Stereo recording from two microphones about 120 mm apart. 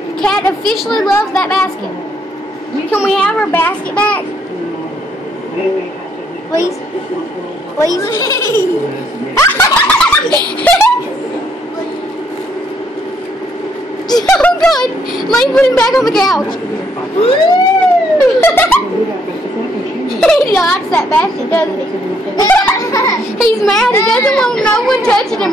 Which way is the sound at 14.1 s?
35° left (ahead or behind).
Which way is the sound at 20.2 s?
5° left (ahead or behind).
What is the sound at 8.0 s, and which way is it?
Speech, 25° left (ahead or behind).